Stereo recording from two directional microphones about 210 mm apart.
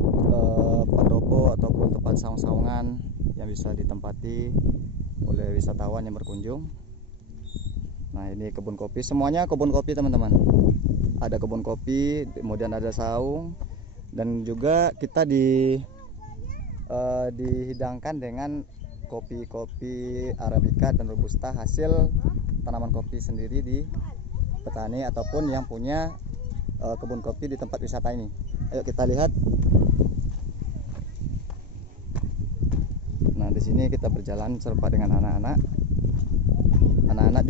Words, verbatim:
eh, pendopo ataupun tempat saung-saungan yang bisa ditempati oleh wisatawan yang berkunjung. Nah, ini kebun kopi, semuanya kebun kopi teman-teman. Ada kebun kopi, kemudian ada saung, dan juga kita di uh, dihidangkan dengan kopi-kopi Arabica dan Robusta hasil tanaman kopi sendiri di petani ataupun yang punya uh, kebun kopi di tempat wisata ini. Ayo kita lihat. Nah, di sini kita berjalan serta dengan anak-anak. Anak-anak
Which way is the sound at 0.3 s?
20° right (ahead or behind).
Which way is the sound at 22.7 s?
20° right (ahead or behind).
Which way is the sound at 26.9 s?
30° right (ahead or behind).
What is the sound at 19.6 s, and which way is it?
Speech, 15° right (ahead or behind).